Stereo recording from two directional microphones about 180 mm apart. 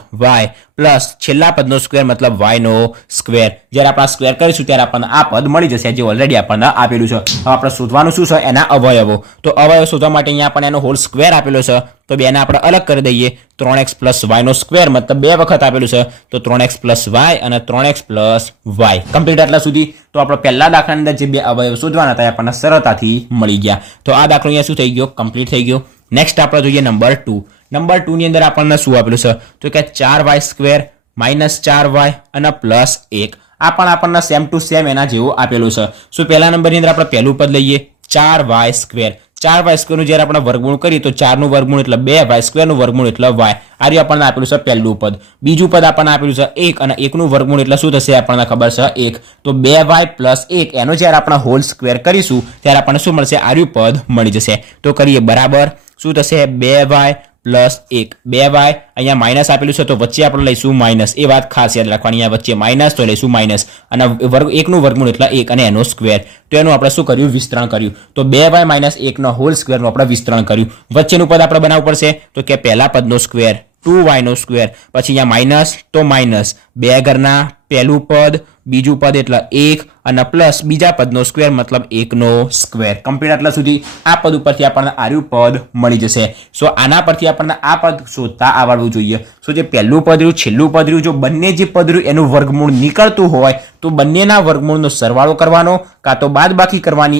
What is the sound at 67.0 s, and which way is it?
Speech, 25° right (ahead or behind).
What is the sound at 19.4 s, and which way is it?
A man's voice, 25° right (ahead or behind).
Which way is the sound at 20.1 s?
10° right (ahead or behind).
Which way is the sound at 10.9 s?
40° right (ahead or behind).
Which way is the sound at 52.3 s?
35° right (ahead or behind).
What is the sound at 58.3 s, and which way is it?
Speech, 35° right (ahead or behind).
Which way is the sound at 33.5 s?
20° right (ahead or behind).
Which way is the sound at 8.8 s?
40° right (ahead or behind).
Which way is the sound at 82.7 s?
20° right (ahead or behind).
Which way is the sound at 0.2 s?
55° right (ahead or behind).